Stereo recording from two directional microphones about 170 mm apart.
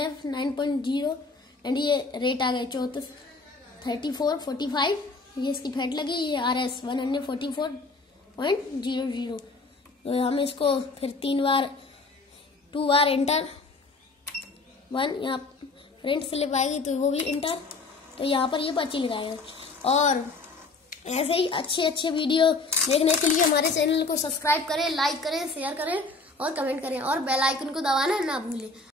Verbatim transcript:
F nine point zero and ये rate आ गए चौंतीस थर्टी फोर फोर्टी फाइव। ये इसकी फैट लगी, ये R S one hundred forty four point zero zero. तो हम इसको फिर तीन बार टू बार इंटर वन, यहाँ प्रिंट स्लिप आएगी तो वो भी इंटर। तो यहाँ पर ये पर्ची लगाएंगे और ऐसे ही अच्छे अच्छे वीडियो देखने के लिए हमारे चैनल को सब्सक्राइब करें, लाइक करें, शेयर करें और कमेंट करें और बेल आइकन को दबाना ना भूलें।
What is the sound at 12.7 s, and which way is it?
Speech, 30° left (ahead or behind).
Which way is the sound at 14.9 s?
30° left (ahead or behind).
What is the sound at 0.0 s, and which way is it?
A woman's voice, 25° left (ahead or behind).